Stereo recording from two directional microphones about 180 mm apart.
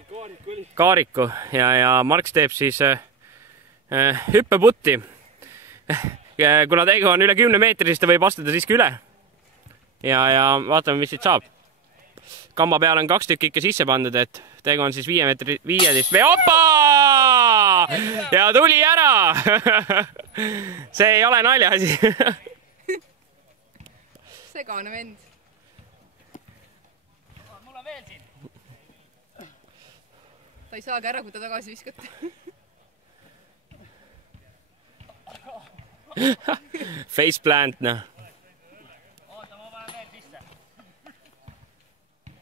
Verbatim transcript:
kaariku ja, ja Marks teeb siis äh, hüppeputti. Kuna tegu on üle kümne meetri, siis ta võib astuda siiski üle. Ja, ja vaatame, mis siit saab. Kamba peal on kaks tükki ikka sisse pandud, et tegu on siis viie meetri, viieteist või opa! Ja tuli ära! See ei ole naljaasi. Segane vend. Mul on veel siin. Ta ei saagi ära, kui ta tagasi viskata. Faceplant, noh.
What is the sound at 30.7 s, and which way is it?
Speech, 45° right (ahead or behind).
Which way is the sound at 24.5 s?
45° right (ahead or behind).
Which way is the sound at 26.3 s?
45° left (ahead or behind).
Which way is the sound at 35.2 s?
Centre (ahead or behind).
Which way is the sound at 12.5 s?
20° right (ahead or behind).